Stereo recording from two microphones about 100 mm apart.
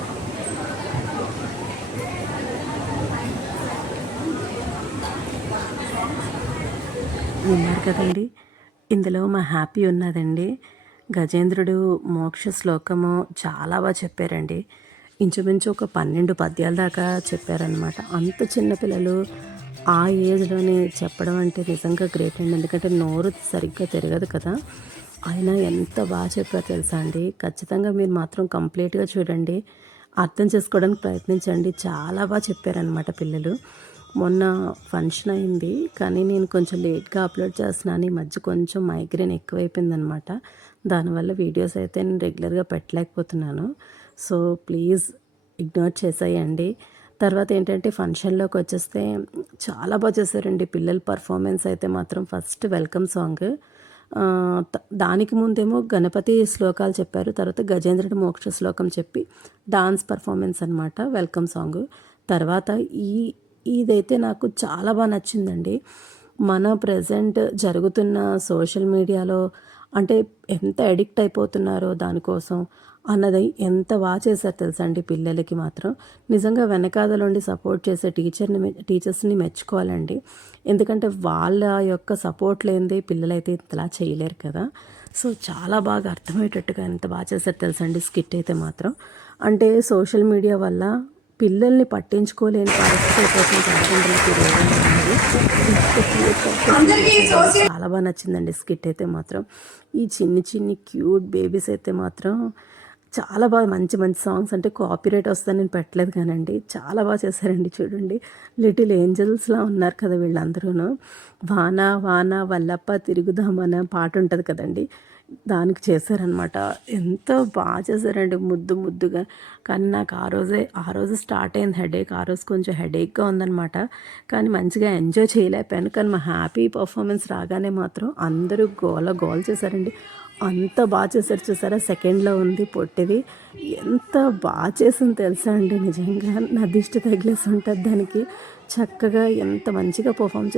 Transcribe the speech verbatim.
విన్నారు కదండి, ఇందులో మా హ్యాపీ ఉన్నదండి. గజేంద్రుడు మోక్ష శ్లోకము చాలా బాగా చెప్పారండి. ఇంచుమించు ఒక పన్నెండు పద్యాల దాకా చెప్పారనమాట. అంత చిన్నపిల్లలు ఆ ఏజ్లోనే చెప్పడం అంటే నిజంగా గ్రేట్ అండి. ఎందుకంటే నోరు సరిగ్గా తిరగదు కదా, అయినా ఎంత బాగా చెప్పారు తెలుసా అండి. ఖచ్చితంగా మీరు మాత్రం కంప్లీట్గా చూడండి, అర్థం చేసుకోవడానికి ప్రయత్నించండి. చాలా బాగా చెప్పారనమాట పిల్లలు. మొన్న ఫంక్షన్ అయింది, కానీ నేను కొంచెం లేట్గా అప్లోడ్ చేస్తున్నాను. ఈ మధ్య కొంచెం మైగ్రేన్ ఎక్కువైపోయిందనమాట, దానివల్ల వీడియోస్ అయితే నేను రెగ్యులర్గా పెట్టలేకపోతున్నాను. సో ప్లీజ్ ఇగ్నోర్ చేసేయండి. తర్వాత ఏంటంటే ఫంక్షన్లోకి వచ్చేస్తే చాలా బాగా చేశారండి పిల్లల పర్ఫార్మెన్స్ అయితే మాత్రం. ఫస్ట్ వెల్కమ్ సాంగ్, దానికి ముందేమో గణపతి శ్లోకాలు చెప్పారు, తర్వాత గజేంద్రుడి మోక్ష శ్లోకం చెప్పి డాన్స్ పర్ఫార్మెన్స్ అనమాట వెల్కమ్ సాంగ్. తర్వాత ఈ ఇదైతే నాకు చాలా బాగా నచ్చిందండి. మన ప్రజెంట్ జరుగుతున్న సోషల్ మీడియాలో అంటే ఎంత అడిక్ట్ అయిపోతున్నారో దానికోసం అన్నది ఎంత బాగా చేశారు తెలుసా అండి పిల్లలకి మాత్రం. నిజంగా వెనకాదలుండి సపోర్ట్ చేసే టీచర్ని టీచర్స్ని మెచ్చుకోవాలండి. ఎందుకంటే వాళ్ళ యొక్క సపోర్ట్ లేనిదే పిల్లలైతే ఇంతలా చేయలేరు కదా. సో చాలా బాగా అర్థమయ్యేటట్టుగా ఎంత బాగా చేశారు తెలుసా అండి స్కిట్ అయితే మాత్రం. అంటే సోషల్ మీడియా వల్ల పిల్లల్ని పట్టించుకోలేని పరిస్థితి అయిపోతుంది తల్లిదండ్రులకి. చాలా బాగా నచ్చిందండి స్కిట్ అయితే మాత్రం. ఈ చిన్ని చిన్ని క్యూట్ బేబీస్ అయితే మాత్రం చాలా బాగా మంచి మంచి సాంగ్స్, అంటే కాపీరైట్ వస్తుందని నేను పెట్టలేదు కానండి, చాలా బాగా చేశారండి. చూడండి, లిటిల్ ఏంజల్స్లా ఉన్నారు కదా వీళ్ళందరూ. వాన వాన వల్లప్ప తిరుగుదామన్న పాట ఉంటుంది కదండి, దానికి చేశారనమాట. ఎంతో బాగా చేశారండి ముద్దు ముద్దుగా. కానీ నాకు ఆ రోజే ఆ రోజు స్టార్ట్ అయింది హెడేక్, ఆ రోజు కొంచెం హెడేక్గా ఉందనమాట. కానీ మంచిగా ఎంజాయ్ చేయలేకపోయాను. కానీ మా హ్యాపీ పర్ఫార్మెన్స్ రాగానే మాత్రం అందరూ గోల గోల చేశారండి. అంత బాగా చేశారు. చూసారా, సెకండ్లో ఉంది పొట్టిది, ఎంత బాగా చేసింది తెలుసా అండి. నిజంగా నా దిష్టి తగిలేసి ఉంటుంది దానికి. చక్కగా ఎంత మంచిగా పర్ఫామ్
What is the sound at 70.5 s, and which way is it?
A woman's voice, 40° right (ahead or behind).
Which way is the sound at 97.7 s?
30° right (ahead or behind).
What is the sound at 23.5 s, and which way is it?
Speech, 35° right (ahead or behind).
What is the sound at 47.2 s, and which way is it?
Speech, 30° right (ahead or behind).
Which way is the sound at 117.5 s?
30° right (ahead or behind).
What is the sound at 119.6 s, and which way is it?
A woman's voice, 55° right (ahead or behind).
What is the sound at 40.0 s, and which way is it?
Speech, 25° right (ahead or behind).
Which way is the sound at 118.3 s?
40° right (ahead or behind).